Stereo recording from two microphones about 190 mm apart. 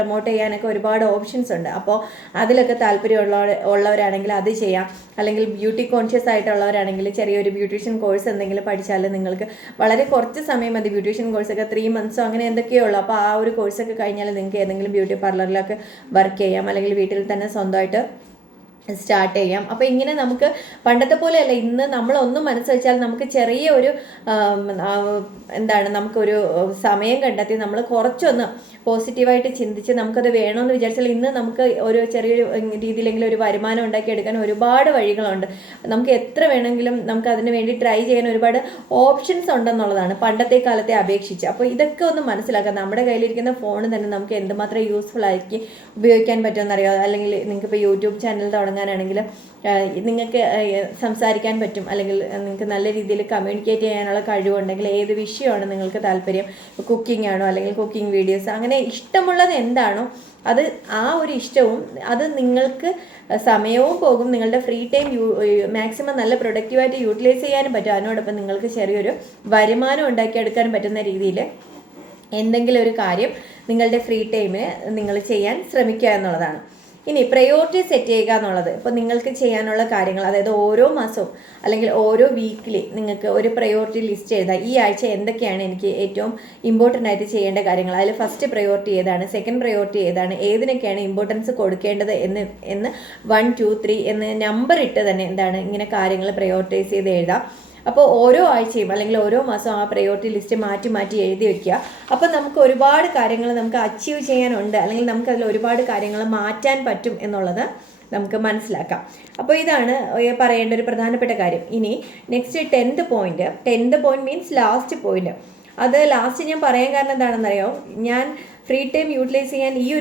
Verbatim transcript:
Promote ചെയ്യാനൊക്കെ ഒരുപാട് options ഉണ്ട്. അപ്പോൾ അതിലൊക്കെ താല്പര്യമുള്ള ഉള്ളവരാണെങ്കിൽ അത് ചെയ്യാം. അല്ലെങ്കിൽ ബ്യൂട്ടി കോൺഷ്യസ് ആയിട്ടുള്ളവരാണെങ്കിൽ ചെറിയൊരു ബ്യൂട്ടീഷ്യൻ കോഴ്സ് എന്തെങ്കിലും പഠിച്ചാൽ നിങ്ങൾക്ക് വളരെ കുറച്ച് സമയം മതി. ബ്യൂട്ടീഷ്യൻ കോഴ്സൊക്കെ ത്രീ മന്ത്സോ അങ്ങനെ എന്തൊക്കെയോ ഉള്ളൂ. അപ്പോൾ ആ ഒരു കോഴ്സൊക്കെ കഴിഞ്ഞാൽ നിങ്ങൾക്ക് ഏതെങ്കിലും ബ്യൂട്ടി പാർലറിലൊക്കെ വർക്ക് ചെയ്യാം, അല്ലെങ്കിൽ വീട്ടിൽ തന്നെ സ്വന്തമായിട്ട് സ്റ്റാർട്ട് ചെയ്യാം. അപ്പോൾ ഇങ്ങനെ നമുക്ക് പണ്ടത്തെ പോലെയല്ല, ഇന്ന് നമ്മളൊന്നും മനസ്സ് വെച്ചാൽ നമുക്ക് ചെറിയ ഒരു എന്താണ് നമുക്കൊരു സമയം കണ്ടെത്തി നമ്മൾ കുറച്ചൊന്ന് പോസിറ്റീവായിട്ട് ചിന്തിച്ച് നമുക്കത് വേണമെന്ന് വിചാരിച്ചാൽ ഇന്ന് നമുക്ക് ഒരു ചെറിയൊരു രീതിയിലെങ്കിലും ഒരു വരുമാനം ഉണ്ടാക്കിയെടുക്കാൻ ഒരുപാട് വഴികളുണ്ട്. നമുക്ക് എത്ര വേണമെങ്കിലും നമുക്ക് അതിന് വേണ്ടി ട്രൈ ചെയ്യാൻ ഒരുപാട് ഓപ്ഷൻസ് ഉണ്ടെന്നുള്ളതാണ് പണ്ടത്തെ കാലത്തെ അപേക്ഷിച്ച്. അപ്പോൾ ഇതൊക്കെ ഒന്ന് മനസ്സിലാക്കാം. നമ്മുടെ കയ്യിലിരിക്കുന്ന ഫോൺ തന്നെ നമുക്ക് എന്തുമാത്രം യൂസ്ഫുൾ ആക്കി ഉപയോഗിക്കാൻ പറ്റുമെന്നറിയാം. അല്ലെങ്കിൽ നിങ്ങൾക്കിപ്പോൾ യൂട്യൂബ് ചാനൽ തുടങ്ങാനാണെങ്കിൽ നിങ്ങൾക്ക് സംസാരിക്കാൻ പറ്റും, അല്ലെങ്കിൽ നിങ്ങൾക്ക് നല്ല രീതിയിൽ കമ്മ്യൂണിക്കേറ്റ് ചെയ്യാനുള്ള കഴിവുണ്ടെങ്കിൽ ഏത് വിഷയമാണ് നിങ്ങൾക്ക് താല്പര്യം, കുക്കിംഗ് ആണോ അല്ലെങ്കിൽ കുക്കിംഗ് വീഡിയോസ്, അങ്ങനെ ഇഷ്ടമുള്ളത് എന്താണോ അത് ആ ഒരു ഇഷ്ടവും അത് നിങ്ങൾക്ക് സമയവും പോകും, നിങ്ങളുടെ ഫ്രീ ടൈം യൂ മാക്സിമം നല്ല പ്രൊഡക്റ്റീവായിട്ട് യൂട്ടിലൈസ് ചെയ്യാനും പറ്റും. അതിനോടൊപ്പം നിങ്ങൾക്ക് ചെറിയൊരു വരുമാനം ഉണ്ടാക്കിയെടുക്കാനും പറ്റുന്ന രീതിയിൽ എന്തെങ്കിലും ഒരു കാര്യം നിങ്ങളുടെ ഫ്രീ ടൈമിന് നിങ്ങൾ ചെയ്യാൻ ശ്രമിക്കുക എന്നുള്ളതാണ്. ഇനി പ്രയോറിറ്റി സെറ്റ് ചെയ്യുക എന്നുള്ളത്, ഇപ്പോൾ നിങ്ങൾക്ക് ചെയ്യാനുള്ള കാര്യങ്ങൾ, അതായത് ഓരോ മാസവും അല്ലെങ്കിൽ ഓരോ വീക്കിലി നിങ്ങൾക്ക് ഒരു പ്രയോറിറ്റി ലിസ്റ്റ് എഴുതാം. ഈ ആഴ്ച എന്തൊക്കെയാണ് എനിക്ക് ഏറ്റവും ഇമ്പോർട്ടൻ്റ് ആയിട്ട് ചെയ്യേണ്ട കാര്യങ്ങൾ, അതിൽ ഫസ്റ്റ് പ്രയോറിറ്റി ഏതാണ്, സെക്കൻഡ് പ്രയോറിറ്റി ഏതാണ്, ഏതിനൊക്കെയാണ് ഇമ്പോർട്ടൻസ് കൊടുക്കേണ്ടത് എന്ന് എന്ന് വൺ ടു ത്രീ എന്ന് നമ്പർ ഇട്ട് തന്നെ എന്താണ് ഇങ്ങനെ കാര്യങ്ങൾ പ്രയോറിറ്റൈസ് ചെയ്ത് എഴുതാം. അപ്പോൾ ഓരോ ആഴ്ചയും അല്ലെങ്കിൽ ഓരോ മാസവും ആ പ്രയോറിറ്റി ലിസ്റ്റ് മാറ്റി മാറ്റി എഴുതി വെക്കുക. അപ്പോൾ നമുക്ക് ഒരുപാട് കാര്യങ്ങൾ നമുക്ക് അച്ചീവ് ചെയ്യാനുണ്ട്, അല്ലെങ്കിൽ നമുക്കതിൽ ഒരുപാട് കാര്യങ്ങൾ മാറ്റാൻ പറ്റും എന്നുള്ളത് നമുക്ക് മനസ്സിലാക്കാം. അപ്പോൾ ഇതാണ് പറയേണ്ട ഒരു പ്രധാനപ്പെട്ട കാര്യം. ഇനി next tenth point tenth point means last point. അത് ലാസ്റ്റ് ഞാൻ പറയാൻ കാരണം എന്താണെന്നറിയാമോ, ഞാൻ ഫ്രീ ടൈം യൂട്ടിലൈസ് ചെയ്യാൻ ഈ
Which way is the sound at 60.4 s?
10° right (ahead or behind).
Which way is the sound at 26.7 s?
10° right (ahead or behind).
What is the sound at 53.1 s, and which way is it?
A woman's voice, 10° right (ahead or behind).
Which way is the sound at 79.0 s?
5° right (ahead or behind).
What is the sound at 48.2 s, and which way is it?
A woman's voice, 10° right (ahead or behind).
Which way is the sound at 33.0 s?
5° right (ahead or behind).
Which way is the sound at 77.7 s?
25° left (ahead or behind).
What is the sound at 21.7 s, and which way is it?
A woman's voice, 5° right (ahead or behind).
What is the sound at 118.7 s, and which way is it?
A woman's voice, 5° right (ahead or behind).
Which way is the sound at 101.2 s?
20° left (ahead or behind).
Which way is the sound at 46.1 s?
20° left (ahead or behind).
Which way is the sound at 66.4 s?
5° right (ahead or behind).